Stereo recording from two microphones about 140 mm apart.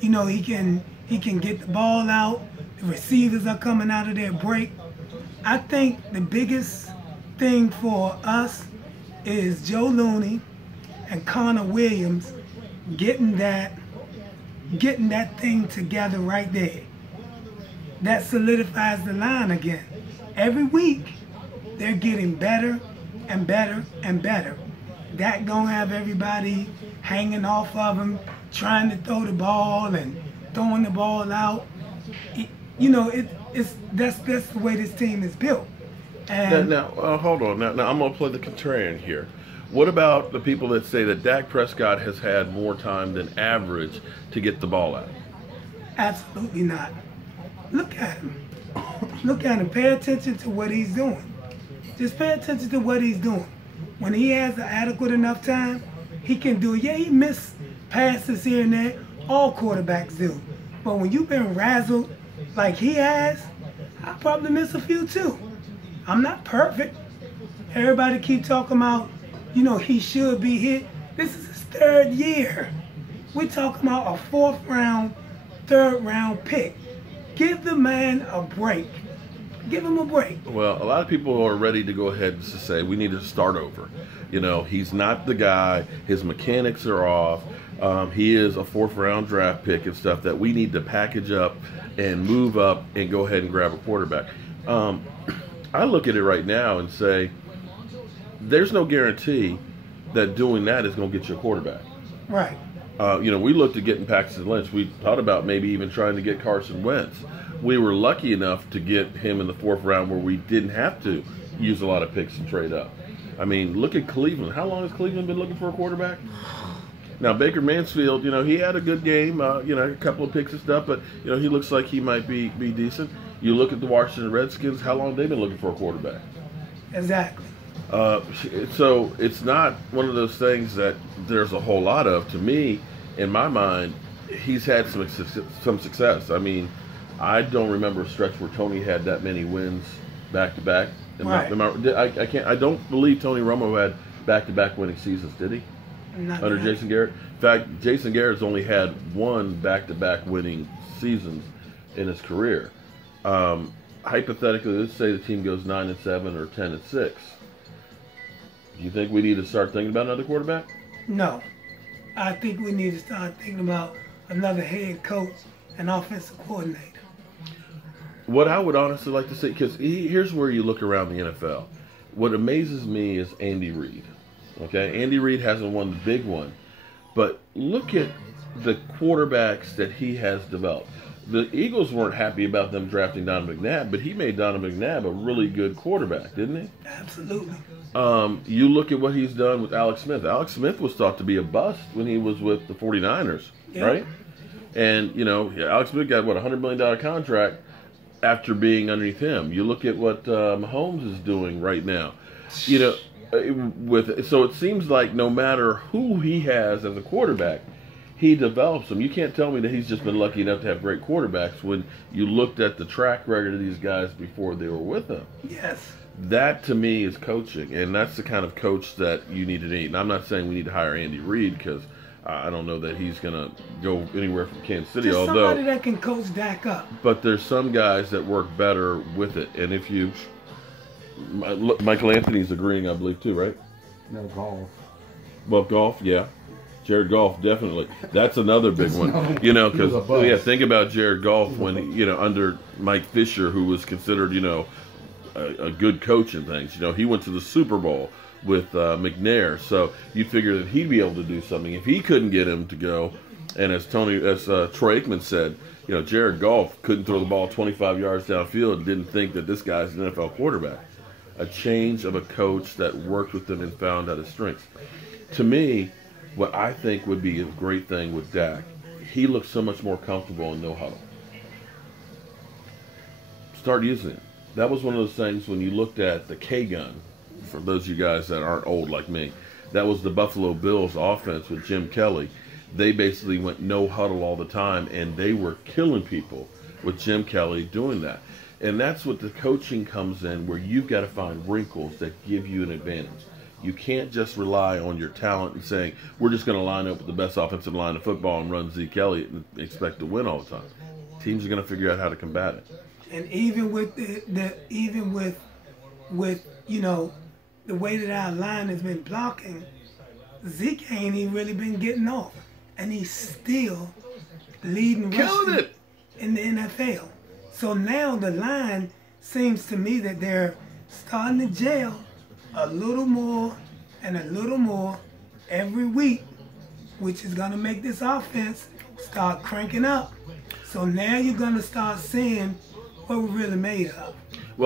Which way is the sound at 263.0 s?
20° right (ahead or behind).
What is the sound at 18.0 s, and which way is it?
A man's voice, 10° left (ahead or behind).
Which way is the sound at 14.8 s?
5° left (ahead or behind).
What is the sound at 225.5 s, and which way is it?
Speech, 30° left (ahead or behind).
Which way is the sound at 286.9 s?
25° right (ahead or behind).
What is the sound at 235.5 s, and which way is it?
Speech, 45° left (ahead or behind).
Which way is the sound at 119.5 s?
20° right (ahead or behind).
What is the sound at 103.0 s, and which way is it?
Speech, 20° right (ahead or behind).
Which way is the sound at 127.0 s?
30° left (ahead or behind).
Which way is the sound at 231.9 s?
10° left (ahead or behind).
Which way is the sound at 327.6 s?
35° left (ahead or behind).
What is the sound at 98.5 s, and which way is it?
Speech, 15° right (ahead or behind).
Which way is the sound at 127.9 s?
20° right (ahead or behind).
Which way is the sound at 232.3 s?
30° left (ahead or behind).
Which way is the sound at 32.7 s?
15° left (ahead or behind).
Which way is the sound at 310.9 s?
25° left (ahead or behind).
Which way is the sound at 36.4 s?
30° right (ahead or behind).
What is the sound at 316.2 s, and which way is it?
Speech, 25° left (ahead or behind).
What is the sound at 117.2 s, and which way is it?
Speech, 20° right (ahead or behind).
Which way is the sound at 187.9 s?
15° right (ahead or behind).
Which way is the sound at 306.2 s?
30° left (ahead or behind).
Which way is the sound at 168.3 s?
20° right (ahead or behind).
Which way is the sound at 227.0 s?
15° right (ahead or behind).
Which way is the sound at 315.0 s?
25° right (ahead or behind).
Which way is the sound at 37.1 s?
20° right (ahead or behind).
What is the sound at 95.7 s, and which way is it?
Speech, 20° right (ahead or behind).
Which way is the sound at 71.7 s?
25° left (ahead or behind).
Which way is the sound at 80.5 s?
20° right (ahead or behind).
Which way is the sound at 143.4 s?
20° right (ahead or behind).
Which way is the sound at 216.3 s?
20° right (ahead or behind).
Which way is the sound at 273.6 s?
20° right (ahead or behind).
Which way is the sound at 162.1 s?
30° left (ahead or behind).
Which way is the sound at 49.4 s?
15° left (ahead or behind).